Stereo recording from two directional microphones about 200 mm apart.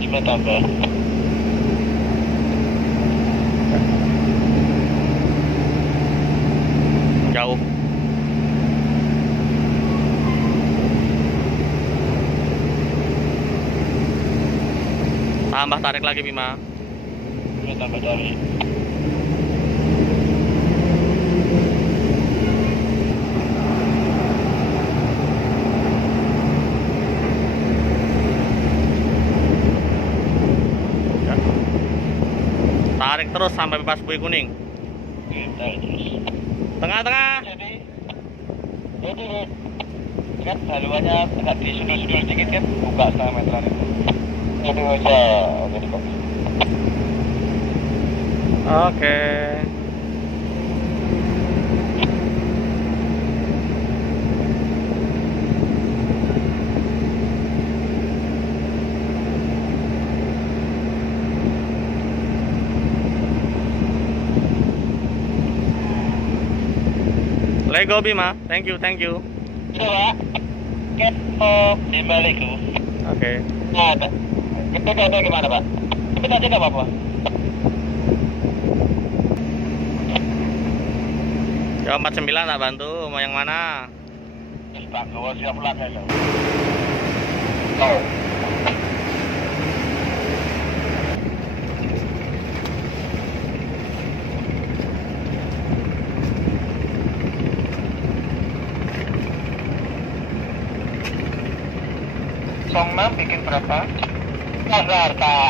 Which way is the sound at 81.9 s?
5° left (ahead or behind).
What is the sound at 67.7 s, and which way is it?
Speech, 10° left (ahead or behind).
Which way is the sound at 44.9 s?
30° left (ahead or behind).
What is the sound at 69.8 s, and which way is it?
Speech, 35° left (ahead or behind).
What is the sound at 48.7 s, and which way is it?
Speech, 5° left (ahead or behind).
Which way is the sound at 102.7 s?
15° left (ahead or behind).